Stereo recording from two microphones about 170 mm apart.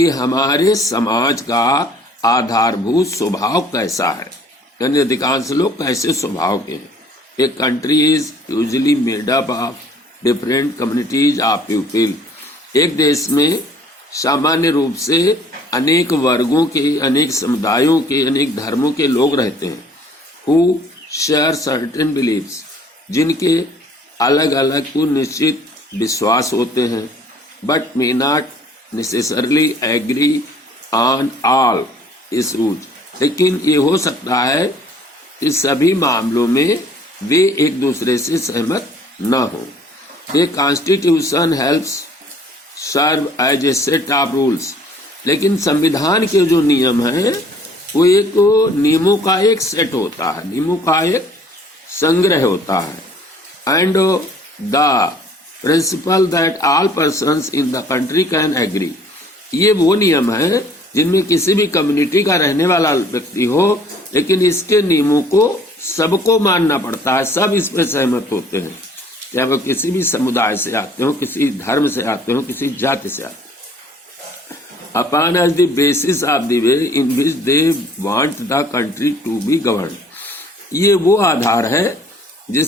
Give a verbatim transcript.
हमारे समाज का आधारभूत स्वभाव कैसा है, यानी अधिकांश लोग कैसे स्वभाव के हैं। A country is usually made up of different communities of people. एक देश में सामान्य रूप से अनेक वर्गों के, अनेक समुदायों के, अनेक धर्मों के लोग रहते हैं। हु शेयर सर्टेन बिलीव्स, जिनके अलग अलग को निश्चित विश्वास होते हैं, but may not necessarily agree on all issues, लेकिन ये हो सकता है कि सभी मामलों में वे एक दूसरे से सहमत न हो। ये constitution helps serve as a set of rules, लेकिन संविधान के जो नियम हैं वो एक नियमों का एक सेट होता है, नियमों का एक संग्रह होता है। And the principal that all persons in the country can agree, ये वो नियम है जिनमें किसी भी कम्युनिटी का रहने वाला व्यक्ति हो, लेकिन इसके नियमों को सबको मानना पड़ता है, सब इस पर सहमत होते हैं, चाहे वो किसी भी समुदाय से आते हो, किसी धर्म से आते हो, किसी जाति से आते हो। Upon as the basis of the way in which they want the country to be govern, ये वो आधार है जिस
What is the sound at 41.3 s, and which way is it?
Speech, 20° left (ahead or behind).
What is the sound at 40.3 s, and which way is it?
Speech, 20° left (ahead or behind).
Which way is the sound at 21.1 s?
20° left (ahead or behind).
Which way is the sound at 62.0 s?
20° left (ahead or behind).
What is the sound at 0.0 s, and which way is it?
A man's voice, 20° left (ahead or behind).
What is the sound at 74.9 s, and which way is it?
A man's voice, 15° left (ahead or behind).